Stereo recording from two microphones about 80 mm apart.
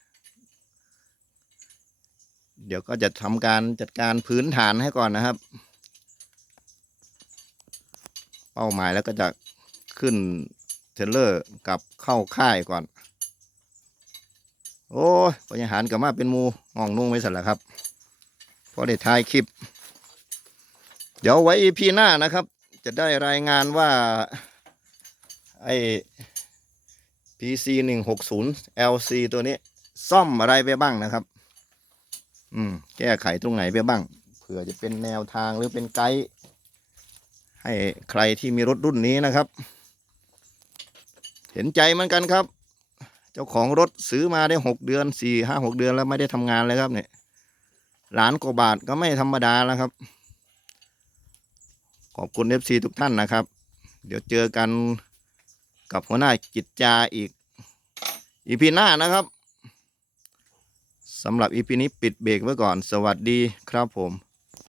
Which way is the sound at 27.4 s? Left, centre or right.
Centre.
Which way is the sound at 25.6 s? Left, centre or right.
Centre.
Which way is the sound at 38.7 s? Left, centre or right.
Left.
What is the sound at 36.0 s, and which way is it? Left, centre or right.
Speech, left.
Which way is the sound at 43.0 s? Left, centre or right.
Centre.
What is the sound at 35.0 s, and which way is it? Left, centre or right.
Speech, left.